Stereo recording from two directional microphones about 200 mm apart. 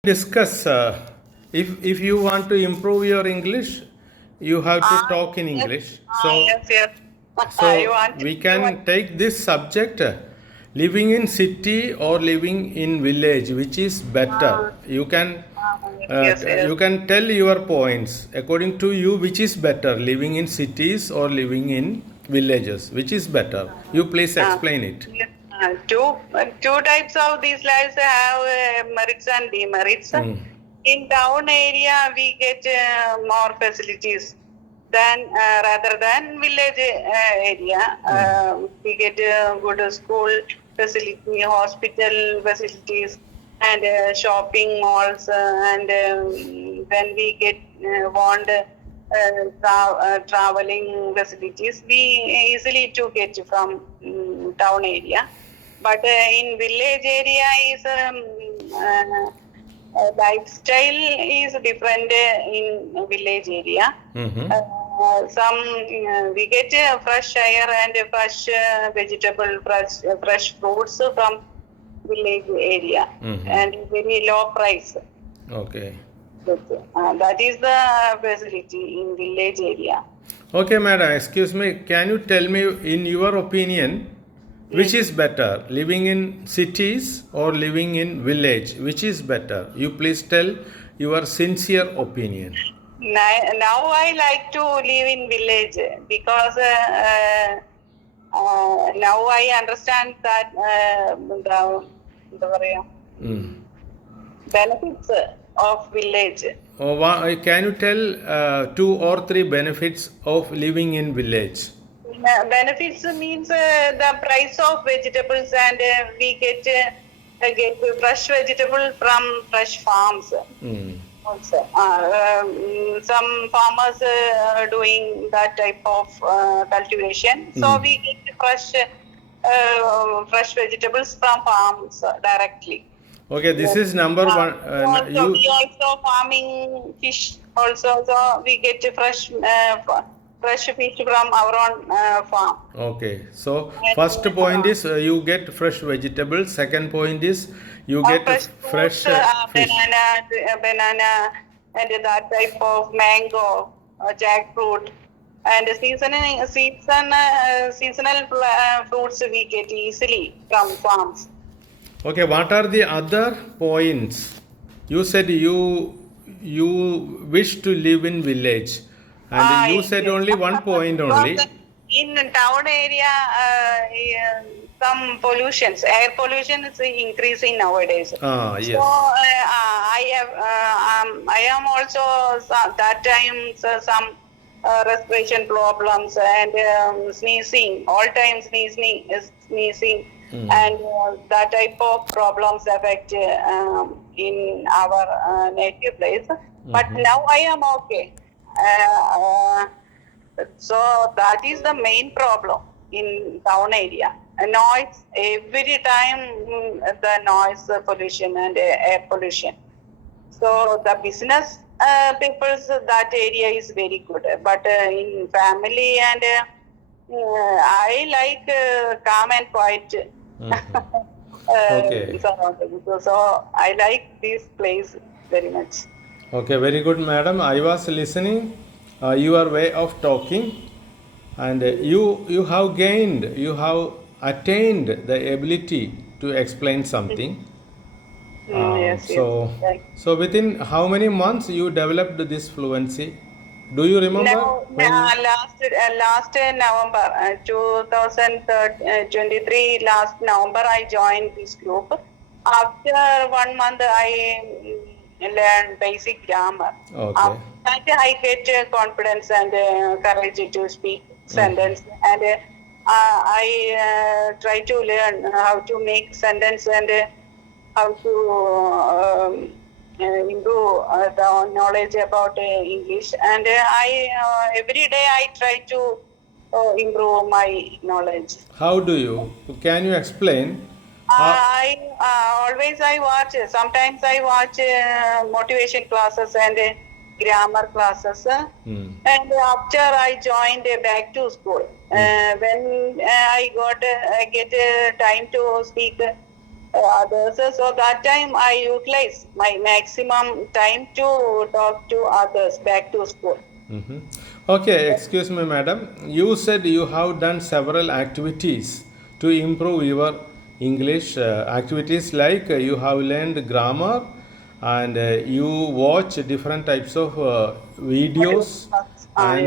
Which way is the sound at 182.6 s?
45° right (ahead or behind).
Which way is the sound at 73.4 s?
45° right (ahead or behind).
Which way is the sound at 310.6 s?
45° right (ahead or behind).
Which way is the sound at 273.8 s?
55° right (ahead or behind).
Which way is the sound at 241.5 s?
50° right (ahead or behind).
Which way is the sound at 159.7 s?
45° right (ahead or behind).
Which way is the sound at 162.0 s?
15° left (ahead or behind).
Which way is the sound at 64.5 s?
45° right (ahead or behind).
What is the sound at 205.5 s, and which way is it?
A woman's voice, 55° right (ahead or behind).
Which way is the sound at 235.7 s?
50° right (ahead or behind).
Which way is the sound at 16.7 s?
10° left (ahead or behind).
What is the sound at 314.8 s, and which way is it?
Speech, 45° right (ahead or behind).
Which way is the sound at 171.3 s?
45° right (ahead or behind).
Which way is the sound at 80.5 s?
10° left (ahead or behind).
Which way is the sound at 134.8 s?
45° right (ahead or behind).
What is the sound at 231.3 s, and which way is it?
Speech, 45° right (ahead or behind).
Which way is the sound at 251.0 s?
55° right (ahead or behind).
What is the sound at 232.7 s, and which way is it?
Speech, 45° right (ahead or behind).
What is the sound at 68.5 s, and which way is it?
A man's voice, 45° right (ahead or behind).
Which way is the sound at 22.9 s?
10° left (ahead or behind).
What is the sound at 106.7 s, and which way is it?
A man's voice, 10° left (ahead or behind).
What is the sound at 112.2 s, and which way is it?
A woman's voice, 45° right (ahead or behind).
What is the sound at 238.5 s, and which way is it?
Speech, 50° right (ahead or behind).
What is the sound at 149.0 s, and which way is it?
A woman's voice, 45° right (ahead or behind).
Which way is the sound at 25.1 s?
45° right (ahead or behind).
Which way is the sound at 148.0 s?
45° right (ahead or behind).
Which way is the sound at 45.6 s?
45° right (ahead or behind).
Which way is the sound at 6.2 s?
45° right (ahead or behind).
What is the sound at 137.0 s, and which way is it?
A woman's voice, 45° right (ahead or behind).